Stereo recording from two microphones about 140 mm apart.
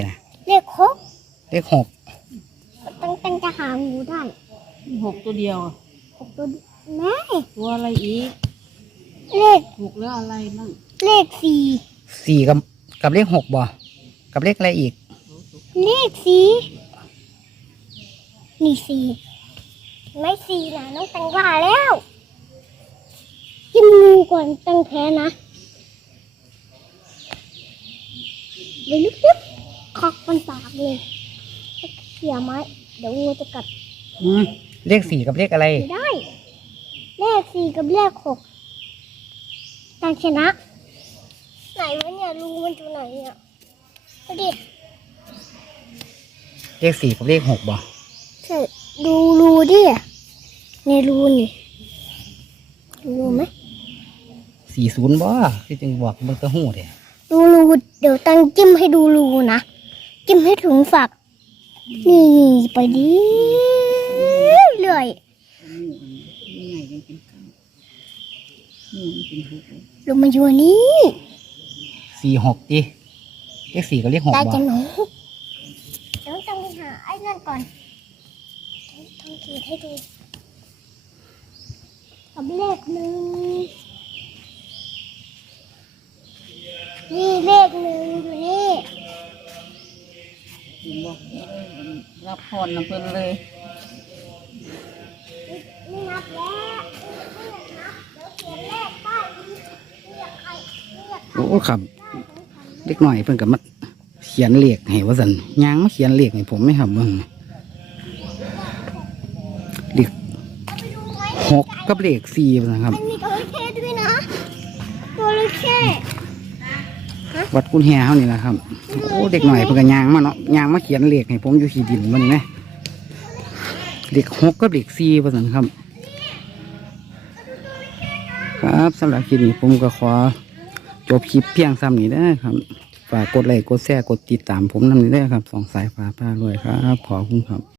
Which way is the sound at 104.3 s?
30° right (ahead or behind).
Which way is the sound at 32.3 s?
5° right (ahead or behind).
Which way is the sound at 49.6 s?
25° left (ahead or behind).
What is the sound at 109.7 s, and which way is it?
Dog, 5° right (ahead or behind).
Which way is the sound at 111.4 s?
15° right (ahead or behind).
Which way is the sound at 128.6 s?
5° right (ahead or behind).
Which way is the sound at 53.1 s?
Centre (ahead or behind).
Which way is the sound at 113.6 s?
50° left (ahead or behind).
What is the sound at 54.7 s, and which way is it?
Speech, 10° right (ahead or behind).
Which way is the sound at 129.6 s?
30° right (ahead or behind).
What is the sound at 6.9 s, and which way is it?
A child's voice, 10° right (ahead or behind).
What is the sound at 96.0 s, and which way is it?
Children playing, centre (ahead or behind).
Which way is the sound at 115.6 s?
90° left.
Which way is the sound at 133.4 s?
25° right (ahead or behind).